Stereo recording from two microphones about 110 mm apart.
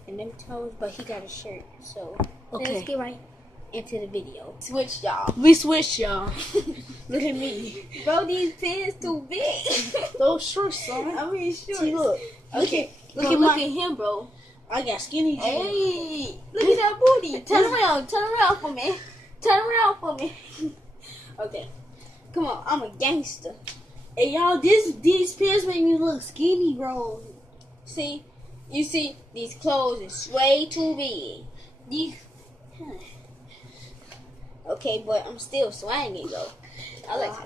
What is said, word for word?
and them toes, but he got a shirt. So okay. Let's get right into the video. Switch, y'all. We switched, y'all. Look at me. Bro, these pants too big. Those shorts, son. I mean shorts. See, look. Okay. Look, look, at, look at him, bro. I got skinny jeans. Hey, look at that booty. Turn around. Turn around for me. Turn around for me. Okay. Come on. I'm a gangster. Hey, y'all, this these pants make me look skinny, bro. See? You see? These clothes is way too big. These... Okay, but I'm still swinging, though. I like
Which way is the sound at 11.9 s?
Centre (ahead or behind).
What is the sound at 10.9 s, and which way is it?
A woman's voice, 25° right (ahead or behind).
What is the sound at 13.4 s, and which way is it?
A woman's voice, 15° right (ahead or behind).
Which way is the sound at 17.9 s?
10° right (ahead or behind).